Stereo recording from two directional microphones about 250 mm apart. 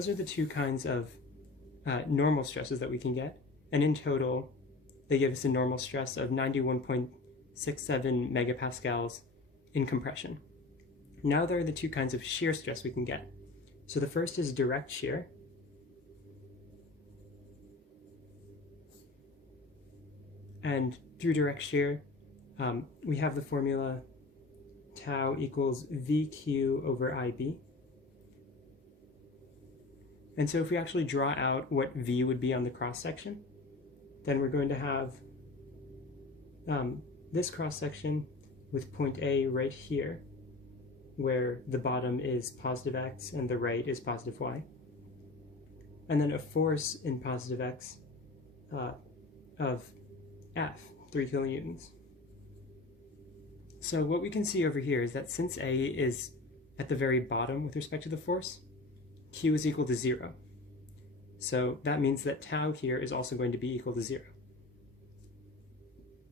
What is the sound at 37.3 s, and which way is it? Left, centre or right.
Speech, left.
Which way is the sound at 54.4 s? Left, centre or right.
Left.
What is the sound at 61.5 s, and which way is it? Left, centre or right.
Speech, left.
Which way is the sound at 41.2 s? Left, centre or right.
Left.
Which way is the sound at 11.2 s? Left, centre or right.
Left.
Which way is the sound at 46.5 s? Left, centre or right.
Left.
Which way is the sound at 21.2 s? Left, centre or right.
Left.